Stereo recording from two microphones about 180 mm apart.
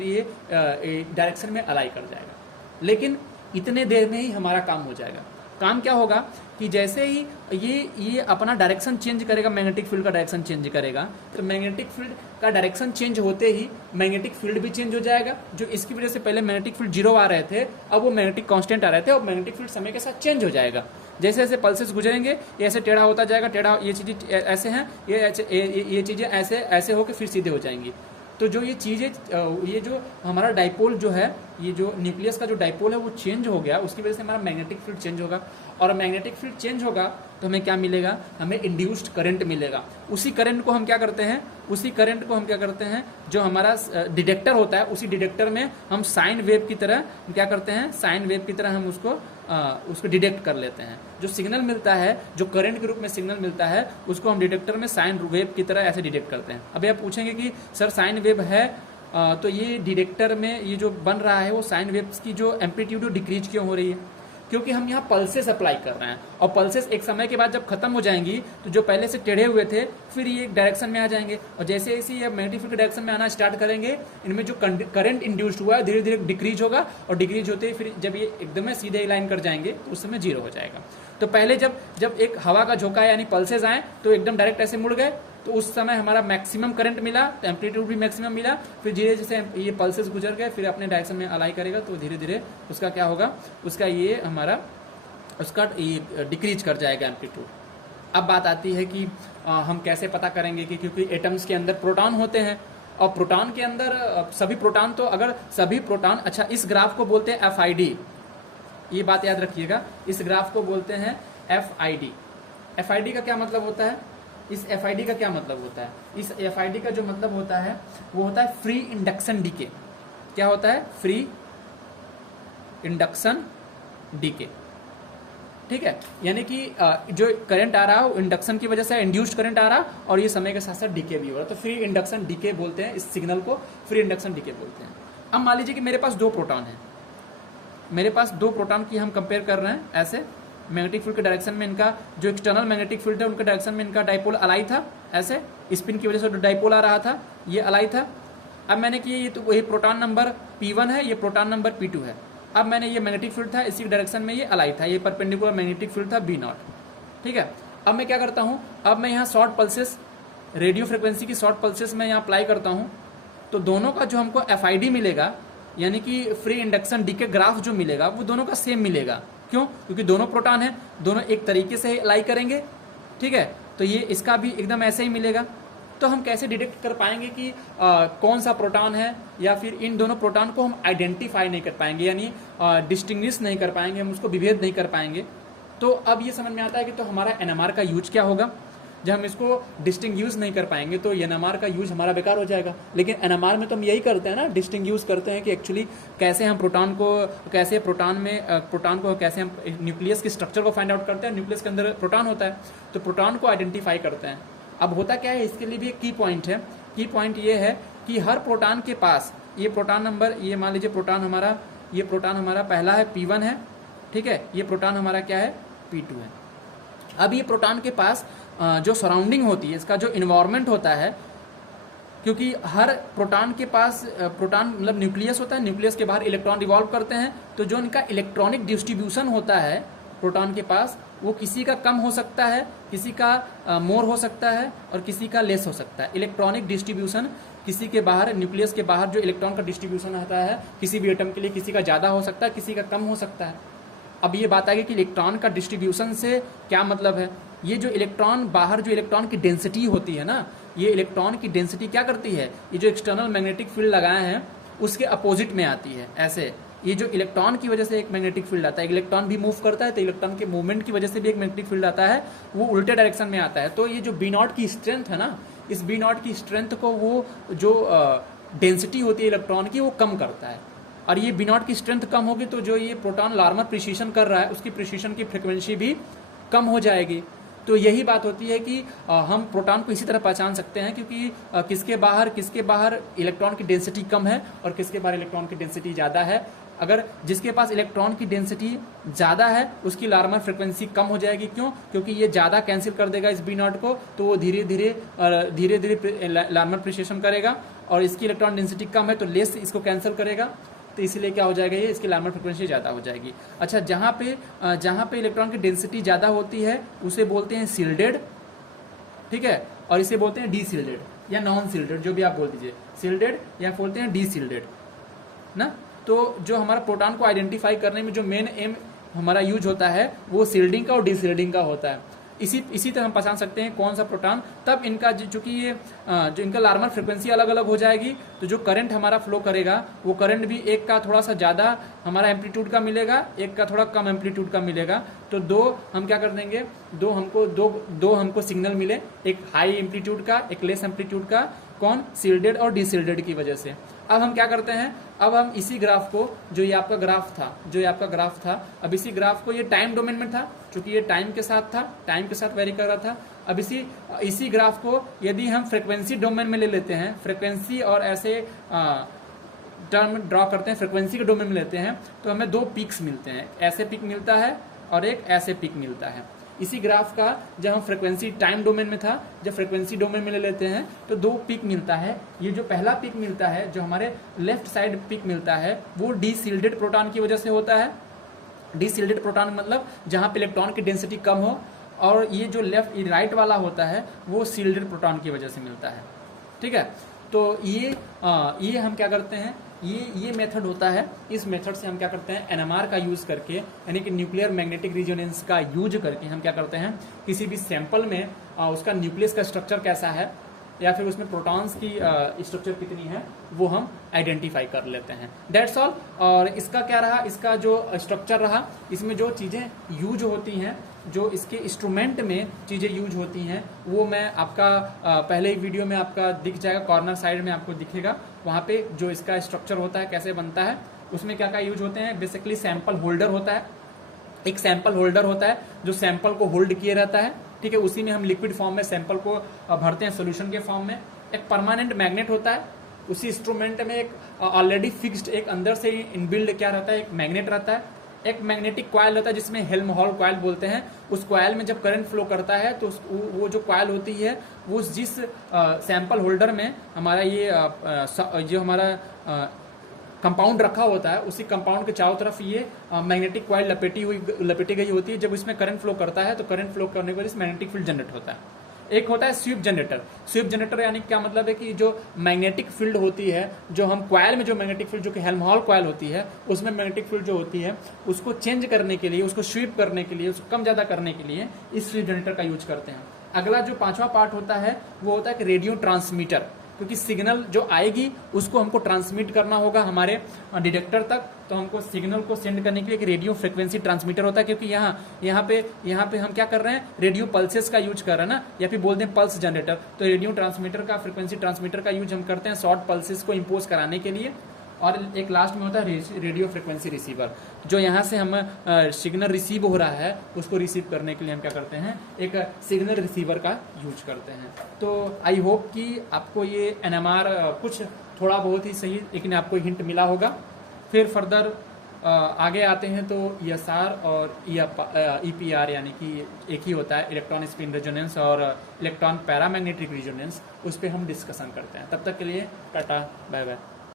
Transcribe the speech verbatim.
ये डायरेक्शन में अलाई कर जाएगा, लेकिन इतने देर में ही हमारा काम हो जाएगा। काम क्या होगा कि जैसे ही ये ये अपना डायरेक्शन चेंज करेगा, मैग्नेटिक फील्ड का डायरेक्शन चेंज करेगा, तो मैग्नेटिक फील्ड का डायरेक्शन चेंज होते ही मैग्नेटिक फील्ड भी चेंज हो जाएगा। जो इसकी वजह से पहले मैग्नेटिक फील्ड जीरो आ रहे थे, अब वो मैग्नेटिक कांस्टेंट आ रहे थे, और मैग्नेटिक फील्ड समय के साथ चेंज हो जाएगा। जैसे जैसे पल्सेस गुजरेंगे ये ऐसे टेढ़ा होता जाएगा, टेढ़ा ये चीजें ऐसे हैं, ये ये चीजें ऐसे ऐसे होकर फिर सीधे हो जाएंगी। तो जो ये चीज़ें, ये जो हमारा डाइपोल जो है, ये जो न्यूक्लियस का जो डाइपोल है वो चेंज हो गया, उसकी वजह से हमारा मैग्नेटिक फील्ड चेंज होगा, और मैग्नेटिक फील्ड चेंज होगा तो हमें क्या मिलेगा, हमें इंड्यूस्ड करंट मिलेगा। उसी करंट को हम क्या करते हैं, उसी करंट को हम क्या करते हैं, जो हमारा डिटेक्टर होता है, उसी डिटेक्टर में हम साइन वेव की तरह क्या करते हैं, साइन वेव की तरह हम उसको आ, उसको डिटेक्ट कर लेते हैं। जो सिग्नल मिलता है, जो करंट के रूप में सिग्नल मिलता है, उसको हम डिटेक्टर में साइन वेव की तरह ऐसे डिटेक्ट करते हैं। अभी आप पूछेंगे कि सर साइन वेव है आ, तो ये डिटेक्टर में ये जो बन रहा है वो साइन वेव्स की जो एम्पलीट्यूड डिक्रीज क्यों हो रही है? क्योंकि हम यहाँ पल्सेस अप्लाई कर रहे हैं, और पल्सेस एक समय के बाद जब खत्म हो जाएंगी तो जो पहले से टेढ़े हुए थे फिर ये एक डायरेक्शन में आ जाएंगे, और जैसे जैसे ये मैग्नेटिक फील्ड के डायरेक्शन में आना स्टार्ट करेंगे, इनमें जो करंट इंड्यूस्ड हुआ है धीरे धीरे डिक्रीज होगा, और डिक्रीज होते ही फिर जब ये एकदम सीधे लाइन कर जाएंगे तो उस समय जीरो हो जाएगा। तो पहले जब जब एक हवा का झोंका यानी पल्सेस आए तो एकदम डायरेक्ट ऐसे मुड़ गए, तो उस समय हमारा मैक्सिमम करंट मिला, तो एम्पलीट्यूड भी मैक्सिमम मिला। फिर धीरे जैसे ये पल्सेस गुजर गए, फिर अपने डायरेक्शन में अलाई करेगा, तो धीरे धीरे उसका क्या होगा, उसका ये हमारा उसका ये डिक्रीज कर जाएगा एम्पलीट्यूड। अब बात आती है कि आ, हम कैसे पता करेंगे कि क्योंकि एटम्स के अंदर प्रोटॉन होते हैं, और प्रोटॉन के अंदर सभी प्रोटॉन, तो अगर सभी प्रोटॉन, अच्छा इस ग्राफ को बोलते हैं एफ आई डी, ये बात याद रखिएगा, इस ग्राफ को बोलते हैं F I D. F I D का क्या मतलब होता है, इस एफ आई डी का क्या मतलब होता है, इस एफ आई डी का जो मतलब होता है वो होता है फ्री इंडक्शन डीके। क्या होता है? फ्री इंडक्शन डीके, ठीक है। यानी कि जो करंट आ रहा है वो इंडक्शन की वजह से इंड्यूस्ड करंट आ रहा, और ये समय के साथ साथ डीके भी हो रहा, तो फ्री इंडक्शन डीके बोलते हैं, इस सिग्नल को फ्री इंडक्शन डीके बोलते हैं। अब मान लीजिए कि मेरे पास दो प्रोटॉन है, मेरे पास दो प्रोटॉन की हम कंपेयर कर रहे हैं, ऐसे मैग्नेटिक फील्ड के डायरेक्शन में इनका जो एक्सटर्नल मैग्नेटिक फील्ड है उनके डायरेक्शन में इनका डाइपोल अलाई था, ऐसे स्पिन की वजह से डाइपोल आ रहा था, ये अलाई था। अब मैंने कि ये तो वही प्रोटॉन नंबर पी वन है, ये प्रोटॉन नंबर पी टू है। अब मैंने ये मैग्नेटिक फील्ड था, इसी डायरेक्शन में ये अलाई था, ये परपेंडिकुलर मैग्नेटिक फील्ड था बी नॉट, ठीक है। अब मैं क्या करता हूँ, अब मैं यहाँ शॉर्ट पल्सेस, रेडियो फ्रिक्वेंसी की शॉर्ट पल्सेस मैं यहाँ अप्लाई करता हूँ, तो दोनों का जो हमको एफ आई डी मिलेगा, यानी कि फ्री इंडक्शन डीके ग्राफ जो मिलेगा वो दोनों का सेम मिलेगा। क्यों? क्योंकि दोनों प्रोटॉन है, दोनों एक तरीके से अलाई करेंगे, ठीक है। तो ये इसका भी एकदम ऐसे ही मिलेगा। तो हम कैसे डिटेक्ट कर पाएंगे कि आ, कौन सा प्रोटॉन है, या फिर इन दोनों प्रोटॉन को हम आइडेंटिफाई नहीं कर पाएंगे, यानी डिस्टिंग्विश नहीं कर पाएंगे, हम उसको विभेद नहीं कर पाएंगे। तो अब ये समझ में आता है कि तो हमारा एन एम आर का यूज क्या होगा। जब हम इसको डिस्टिंग्विश नहीं कर पाएंगे तो एन एम आर का यूज हमारा बेकार हो जाएगा। लेकिन एन एम आर में तो हम यही करते हैं ना, डिस्टिंग्विश करते हैं कि एक्चुअली कैसे हम प्रोटॉन को, कैसे प्रोटॉन में प्रोटॉन को कैसे हम न्यूक्लियस की स्ट्रक्चर को फाइंड आउट करते हैं। न्यूक्लियस के अंदर प्रोटॉन होता है, तो प्रोटॉन को आइडेंटिफाई करते हैं। अब होता क्या है, इसके लिए भी एक की पॉइंट है। की पॉइंट ये है कि हर प्रोटॉन के पास ये प्रोटॉन नंबर, ये मान लीजिए प्रोटॉन हमारा, ये प्रोटॉन हमारा पहला है पी वन है, ठीक है, ये प्रोटॉन हमारा क्या है पी टू है। अब ये प्रोटॉन के पास जो सराउंडिंग होती है, इसका जो इन्वायरमेंट होता है, क्योंकि हर प्रोटॉन के पास, प्रोटॉन मतलब न्यूक्लियस होता है, न्यूक्लियस के बाहर इलेक्ट्रॉन रिवॉल्व करते हैं, तो जो इनका इलेक्ट्रॉनिक डिस्ट्रीब्यूशन होता है प्रोटॉन के पास, वो किसी का कम हो सकता है, किसी का मोर हो सकता है, और किसी का लेस हो सकता है। इलेक्ट्रॉनिक डिस्ट्रीब्यूशन किसी के बाहर, न्यूक्लियस के बाहर जो इलेक्ट्रॉन का डिस्ट्रीब्यूशन होता है किसी भी एटम के लिए, किसी का ज़्यादा हो सकता है, किसी का कम हो सकता है। अब ये बात आ गई कि इलेक्ट्रॉन का डिस्ट्रीब्यूशन से क्या मतलब है। ये जो इलेक्ट्रॉन बाहर, जो इलेक्ट्रॉन की डेंसिटी होती है ना, ये इलेक्ट्रॉन की डेंसिटी क्या करती है, ये जो एक्सटर्नल मैग्नेटिक फील्ड लगाए हैं उसके अपोजिट में आती है। ऐसे ये जो इलेक्ट्रॉन की वजह से एक मैग्नेटिक फील्ड आता है, इलेक्ट्रॉन भी मूव करता है, तो इलेक्ट्रॉन के मूवमेंट की वजह से भी एक मैग्नेटिक फील्ड आता है, वो उल्टे डायरेक्शन में आता है। तो ये जो बी नॉट की स्ट्रेंथ है ना, इस बी नॉट की स्ट्रेंथ को वो जो डेंसिटी होती है इलेक्ट्रॉन की वो कम करता है। और ये बी नॉट की स्ट्रेंथ कम होगी तो जो ये प्रोटॉन लार्मर प्रिसीशन कर रहा है उसकी प्रिसीशन की फ्रिक्वेंसी भी कम हो जाएगी। तो यही बात होती है कि हम प्रोटॉन को इसी तरह पहचान सकते हैं, क्योंकि किसके बाहर किसके बाहर इलेक्ट्रॉन की डेंसिटी कम है और किसके बाहर इलेक्ट्रॉन की डेंसिटी ज्यादा है। अगर जिसके पास इलेक्ट्रॉन की डेंसिटी ज्यादा है उसकी लार्मर फ्रिक्वेंसी कम हो जाएगी। क्यों? क्योंकि ये ज्यादा कैंसिल कर देगा इस बी नॉट को, तो वो धीरे धीरे धीरे धीरे लार्मर प्रिसिएशन करेगा, और इसकी इलेक्ट्रॉन डेंसिटी कम है तो लेस इसको कैंसिल करेगा, तो इसलिए क्या हो जाएगा, ये इसकी लार्मर फ्रिक्वेंसी ज्यादा हो जाएगी। अच्छा, जहां पे जहां पे इलेक्ट्रॉन की डेंसिटी ज्यादा होती है उसे बोलते हैं सील्डेड, ठीक है, और इसे बोलते हैं डी सील्डेड या नॉन सील्डेड, जो भी आप बोल दीजिए, सील्डेड या बोलते हैं डी सील्डेड ना। तो जो हमारा प्रोटॉन को आइडेंटिफाई करने में जो मेन एम हमारा यूज होता है वो सील्डिंग का और डी सील्डिंग का होता है। इसी इसी तरह हम पहचान सकते हैं कौन सा प्रोटॉन, तब इनका चूंकि ये जो इनका लार्मर फ्रिक्वेंसी अलग अलग हो जाएगी तो जो करंट हमारा फ्लो करेगा वो करंट भी एक का थोड़ा सा ज्यादा हमारा एम्पलीट्यूड का मिलेगा, एक का थोड़ा कम एम्पलीट्यूड का मिलेगा। तो दो हम क्या कर देंगे, दो हमको दो दो हमको सिग्नल मिले, एक हाई एम्पलीट्यूड का, एक लेस एम्पलीट्यूड का, कौन, सील्डेड और डीसील्डेड की वजह से। अब हम क्या करते हैं, अब हम इसी ग्राफ को, जो ये आपका ग्राफ था जो ये आपका ग्राफ था अब इसी ग्राफ को, ये टाइम डोमेन में था क्योंकि ये टाइम के साथ था, टाइम के साथ वेरी कर रहा था। अब इसी इसी ग्राफ को यदि हम फ्रीक्वेंसी डोमेन में ले लेते हैं, फ्रीक्वेंसी और ऐसे आ, टर्म ड्रॉ करते हैं, फ्रीक्वेंसी के डोमेन में लेते हैं, तो हमें दो पिक्स मिलते हैं, ऐसे पिक मिलता है और एक ऐसे पिक मिलता है। इसी ग्राफ का जब हम फ्रीक्वेंसी टाइम डोमेन में था, जब फ्रीक्वेंसी डोमेन में ले लेते हैं तो दो पिक मिलता है। ये जो पहला पिक मिलता है, जो हमारे लेफ्ट साइड पिक मिलता है, वो डी सील्डेड प्रोटॉन की वजह से होता है। डी सील्डेड प्रोटॉन मतलब जहां पे इलेक्ट्रॉन की डेंसिटी कम हो, और ये जो लेफ्ट राइट वाला होता है वो सील्डेड प्रोटॉन की वजह से मिलता है, ठीक है। तो ये आ, ये हम क्या करते हैं, ये ये मेथड होता है, इस मेथड से हम क्या करते हैं, एनएमआर का यूज करके, यानी कि न्यूक्लियर मैग्नेटिक रेजोनेंस का यूज करके हम क्या करते हैं, किसी भी सैंपल में आ, उसका न्यूक्लियस का स्ट्रक्चर कैसा है या फिर उसमें प्रोटॉन्स की स्ट्रक्चर कितनी है वो हम आइडेंटिफाई कर लेते हैं। That's all. और इसका क्या रहा, इसका जो स्ट्रक्चर रहा, इसमें जो चीजें यूज होती हैं, जो इसके इंस्ट्रूमेंट में चीजें यूज होती हैं, वो मैं आपका आ, पहले ही वीडियो में आपका दिख जाएगा, कॉर्नर साइड में आपको दिखेगा, वहां पे जो इसका स्ट्रक्चर होता है, कैसे बनता है, उसमें क्या क्या यूज होते हैं। बेसिकली सैंपल होल्डर होता है, एक सैंपल होल्डर होता है जो सैंपल को होल्ड किए रहता है, ठीक है, उसी में हम लिक्विड फॉर्म में सैंपल को भरते हैं सोल्यूशन के फॉर्म में। एक परमानेंट मैग्नेट होता है, उसी इंस्ट्रूमेंट में एक ऑलरेडी फिक्स्ड एक अंदर से इनबिल्ड क्या रहता है, एक मैग्नेट रहता है। एक मैग्नेटिक कॉइल होता है जिसमें हेल्महोल्ट्ज कॉइल बोलते हैं, उस कॉइल में जब करंट फ्लो करता है तो वो जो कॉइल होती है वो जिस सैंपल होल्डर में हमारा ये आ, आ, जो हमारा कंपाउंड रखा होता है, उसी कंपाउंड के चारों तरफ ये मैग्नेटिक कॉइल लपेटी हुई लपेटी गई होती है। जब इसमें करंट फ्लो करता है तो करंट फ्लो करने के बाद मैग्नेटिक फील्ड जनरेट होता है। एक होता है स्वीप जनरेटर। स्वीप जनरेटर यानी क्या मतलब है कि जो मैग्नेटिक फील्ड होती है, जो हम कॉइल में जो मैग्नेटिक फील्ड, जो कि हेल्महोल्ट्ज कॉइल होती है, उसमें मैग्नेटिक फील्ड जो होती है उसको चेंज करने के लिए, उसको स्वीप करने के लिए, उसको कम ज्यादा करने के लिए इस स्वीप जनरेटर का यूज करते हैं। अगला जो पांचवा पार्ट होता है वो होता है कि रेडियो ट्रांसमीटर, क्योंकि सिग्नल जो आएगी उसको हमको ट्रांसमिट करना होगा हमारे डिटेक्टर तक, तो हमको सिग्नल को सेंड करने के लिए एक रेडियो फ्रिक्वेंसी ट्रांसमीटर होता है। क्योंकि यहाँ यहाँ पे यहाँ पे हम क्या कर रहे हैं, रेडियो पल्सेस का यूज कर रहे हैं ना, या फिर बोलते हैं पल्स जनरेटर। तो रेडियो ट्रांसमीटर का, फ्रिक्वेंसी ट्रांसमीटर का यूज हम करते हैं शॉर्ट पल्सेस को इम्पोज कराने के लिए। और एक लास्ट में होता है रेडियो फ्रिक्वेंसी रिसीवर, जो यहाँ से हम सिग्नल रिसीव हो रहा है उसको रिसीव करने के लिए हम क्या करते हैं, एक सिग्नल रिसीवर का यूज करते हैं। तो आई होप कि आपको ये एनएमआर कुछ थोड़ा बहुत ही सही लेकिन आपको हिंट मिला होगा। फिर फर्दर आगे आते हैं तो ईएसआर और ईपीआर यानी कि एक ही होता है, इलेक्ट्रॉन स्पिन रेजोनेंस और इलेक्ट्रॉन पैरामैग्नेटिक रेजोनेंस, उस पर हम डिस्कशन करते हैं। तब तक के लिए टाटा, बाय बाय।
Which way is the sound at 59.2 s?
65° left (ahead or behind).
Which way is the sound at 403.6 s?
60° left (ahead or behind).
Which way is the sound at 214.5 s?
65° left (ahead or behind).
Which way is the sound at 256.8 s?
65° left (ahead or behind).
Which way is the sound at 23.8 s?
70° left (ahead or behind).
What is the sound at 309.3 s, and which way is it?
Speech, 70° left (ahead or behind).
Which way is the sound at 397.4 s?
60° left (ahead or behind).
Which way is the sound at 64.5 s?
60° left (ahead or behind).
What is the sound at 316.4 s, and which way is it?
Speech, 65° left (ahead or behind).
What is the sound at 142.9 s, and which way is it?
A woman's voice, 75° left (ahead or behind).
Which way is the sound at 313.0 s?
70° left (ahead or behind).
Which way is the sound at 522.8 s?
50° left (ahead or behind).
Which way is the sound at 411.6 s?
55° left (ahead or behind).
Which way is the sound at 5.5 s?
75° left (ahead or behind).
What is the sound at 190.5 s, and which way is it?
Speech, 60° left (ahead or behind).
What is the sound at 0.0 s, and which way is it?
Speech, 60° left (ahead or behind).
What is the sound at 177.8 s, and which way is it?
A woman's voice, 65° left (ahead or behind).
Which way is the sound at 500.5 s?
65° left (ahead or behind).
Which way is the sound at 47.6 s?
70° left (ahead or behind).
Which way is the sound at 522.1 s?
65° left (ahead or behind).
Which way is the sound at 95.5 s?
60° left (ahead or behind).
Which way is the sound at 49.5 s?
65° left (ahead or behind).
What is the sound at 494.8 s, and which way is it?
A man's voice, 75° left (ahead or behind).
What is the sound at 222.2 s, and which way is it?
A woman's voice, 65° left (ahead or behind).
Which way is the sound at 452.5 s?
60° left (ahead or behind).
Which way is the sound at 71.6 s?
70° left (ahead or behind).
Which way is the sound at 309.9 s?
65° left (ahead or behind).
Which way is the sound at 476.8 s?
65° left (ahead or behind).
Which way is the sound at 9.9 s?
90° left.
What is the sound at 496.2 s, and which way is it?
A woman's voice, 55° left (ahead or behind).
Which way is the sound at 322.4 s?
70° left (ahead or behind).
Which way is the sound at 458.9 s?
70° left (ahead or behind).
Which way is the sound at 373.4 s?
70° left (ahead or behind).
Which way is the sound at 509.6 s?
50° left (ahead or behind).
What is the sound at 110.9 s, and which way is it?
A woman's voice, 65° left (ahead or behind).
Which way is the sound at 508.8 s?
70° left (ahead or behind).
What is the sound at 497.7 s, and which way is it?
A woman's voice, 65° left (ahead or behind).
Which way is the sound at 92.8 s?
65° left (ahead or behind).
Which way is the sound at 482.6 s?
90° left.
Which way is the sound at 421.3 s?
75° left (ahead or behind).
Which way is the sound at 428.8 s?
60° left (ahead or behind).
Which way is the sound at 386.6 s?
60° left (ahead or behind).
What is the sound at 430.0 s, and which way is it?
A man's voice, 85° left.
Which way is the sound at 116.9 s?
70° left (ahead or behind).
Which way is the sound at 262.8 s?
65° left (ahead or behind).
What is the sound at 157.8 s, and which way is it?
A woman's voice, 60° left (ahead or behind).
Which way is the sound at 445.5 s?
70° left (ahead or behind).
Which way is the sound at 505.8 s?
70° left (ahead or behind).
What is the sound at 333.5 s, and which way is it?
A man's voice, 65° left (ahead or behind).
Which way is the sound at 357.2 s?
70° left (ahead or behind).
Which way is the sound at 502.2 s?
55° left (ahead or behind).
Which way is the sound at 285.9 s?
60° left (ahead or behind).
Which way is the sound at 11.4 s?
65° left (ahead or behind).